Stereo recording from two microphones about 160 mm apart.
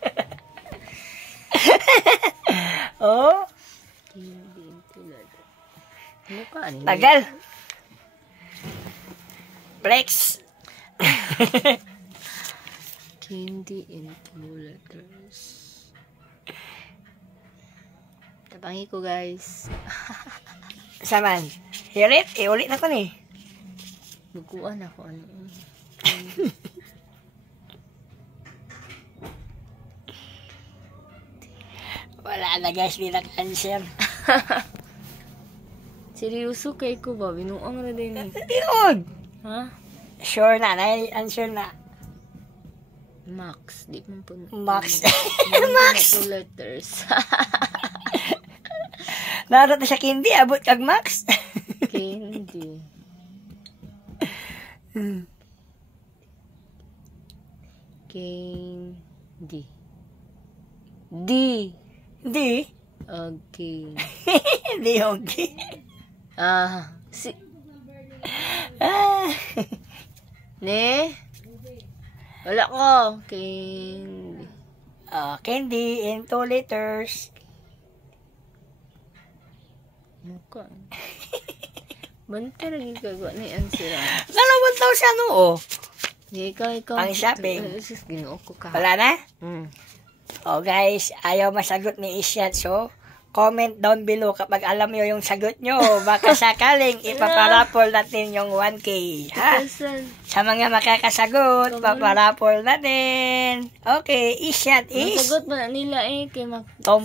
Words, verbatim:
Oh. Tagal. Flex. Candy in two letters. Tabangi ko, guys. Saman. Hirit. Iulit na ko ni. Bukuan ako. Ano. Wala na, guys. Di nag-answer. Seryoso kay ko ba? Binuang na din eh. Tiod! Ha? Sure na. Na-answer na. Max. Di man po. Max. Max! Letters. Narot na siya candy. Abot kag Max. Candy. Hmm. Candy. D. D? Okay. Di okay. Ah. Si. Ah. Ne? Wala ko. Candy. Uh, candy in two letters. Muka. Banta lagi kagawa na yung answer. Nalawad daw siya no, oh. Ikaw, ikaw. Ang shopping. Wala na? Hmm. Oh guys, ayaw masagot ni Isyat. So, comment down below kapag alam nyo yung sagot nyo. Baka sakaling ipaparapol natin yung one K. Ha? Sa mga makakasagot, paparapol natin. Okay, Isyat is... Masagot ba nila eh. Kay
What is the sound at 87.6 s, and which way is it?
Speech, 15° left (ahead or behind).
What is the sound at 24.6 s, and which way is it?
A woman's voice, 15° left (ahead or behind).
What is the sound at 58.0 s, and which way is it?
Speech, 15° left (ahead or behind).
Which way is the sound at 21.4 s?
5° right (ahead or behind).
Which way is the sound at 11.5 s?
Centre (ahead or behind).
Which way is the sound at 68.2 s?
5° left (ahead or behind).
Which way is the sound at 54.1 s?
5° left (ahead or behind).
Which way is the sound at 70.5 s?
15° left (ahead or behind).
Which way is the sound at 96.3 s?
Centre (ahead or behind).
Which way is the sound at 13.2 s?
20° left (ahead or behind).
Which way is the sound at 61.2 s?
20° left (ahead or behind).